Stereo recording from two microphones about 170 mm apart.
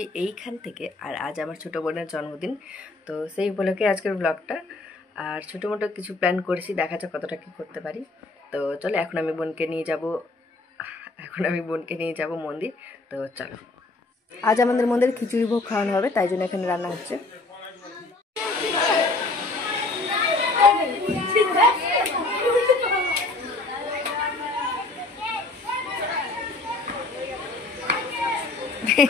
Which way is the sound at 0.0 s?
5° right (ahead or behind).